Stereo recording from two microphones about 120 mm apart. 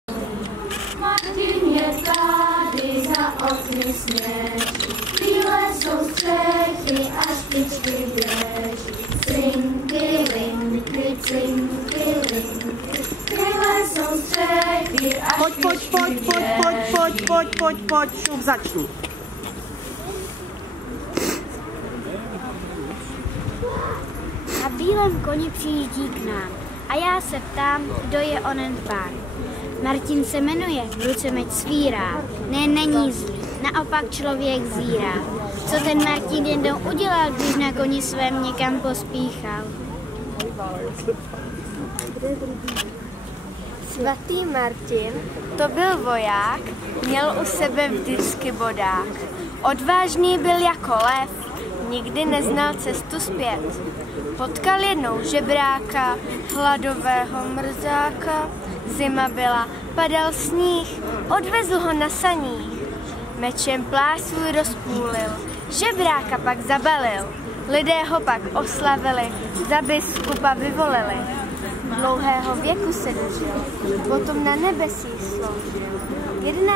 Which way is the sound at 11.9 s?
35° right (ahead or behind).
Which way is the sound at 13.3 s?
25° right (ahead or behind).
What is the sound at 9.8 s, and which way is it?
Music, 35° right (ahead or behind).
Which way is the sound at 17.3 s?
20° right (ahead or behind).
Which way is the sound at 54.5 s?
5° left (ahead or behind).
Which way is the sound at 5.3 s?
30° right (ahead or behind).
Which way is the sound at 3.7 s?
40° right (ahead or behind).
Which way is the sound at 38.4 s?
Centre (ahead or behind).